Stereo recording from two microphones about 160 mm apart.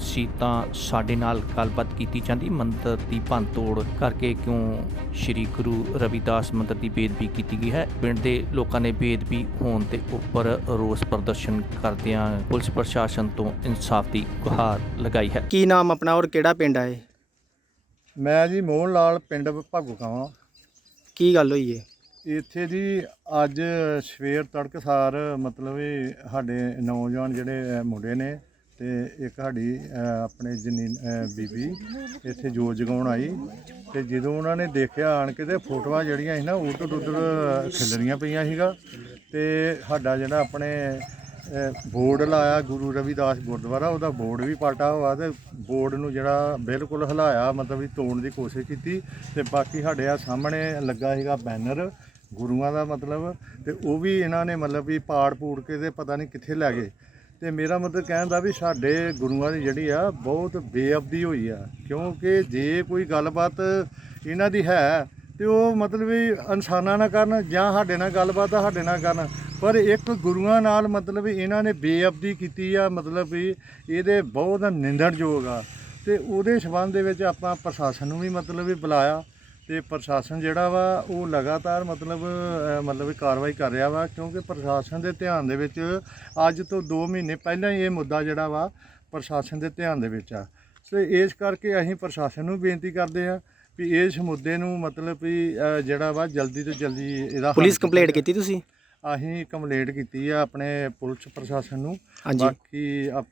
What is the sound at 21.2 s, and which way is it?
Speech, centre (ahead or behind).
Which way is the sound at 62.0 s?
5° right (ahead or behind).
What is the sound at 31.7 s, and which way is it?
Speech, 35° right (ahead or behind).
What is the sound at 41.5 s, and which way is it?
Speech, 10° right (ahead or behind).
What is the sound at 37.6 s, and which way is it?
Speech, 20° right (ahead or behind).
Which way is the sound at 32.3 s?
5° right (ahead or behind).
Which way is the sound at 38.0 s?
5° right (ahead or behind).